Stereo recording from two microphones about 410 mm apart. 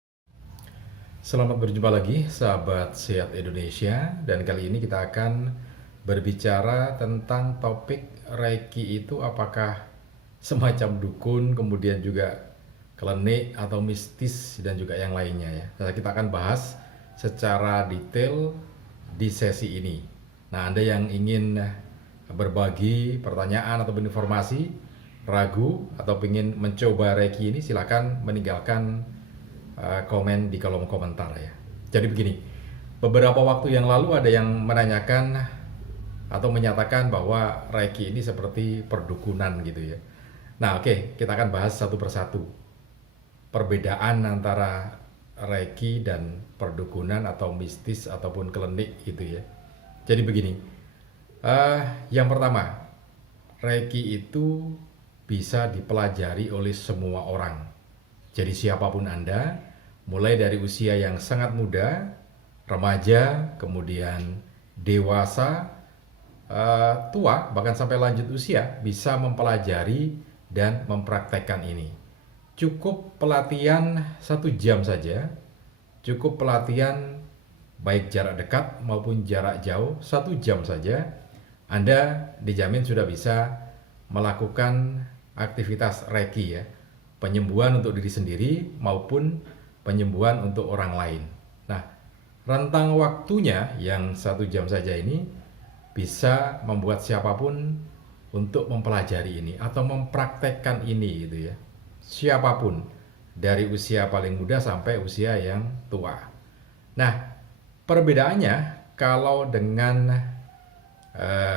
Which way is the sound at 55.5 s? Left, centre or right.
Centre.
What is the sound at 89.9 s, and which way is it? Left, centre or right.
Speech, centre.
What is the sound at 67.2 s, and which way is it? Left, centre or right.
Speech, centre.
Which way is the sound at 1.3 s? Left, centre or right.
Centre.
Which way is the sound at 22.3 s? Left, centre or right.
Centre.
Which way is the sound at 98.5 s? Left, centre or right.
Centre.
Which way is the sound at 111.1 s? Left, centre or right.
Centre.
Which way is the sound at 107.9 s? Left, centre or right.
Centre.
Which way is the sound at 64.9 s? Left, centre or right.
Centre.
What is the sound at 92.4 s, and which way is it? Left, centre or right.
Speech, centre.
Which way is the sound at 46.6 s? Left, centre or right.
Centre.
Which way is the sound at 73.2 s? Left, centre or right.
Centre.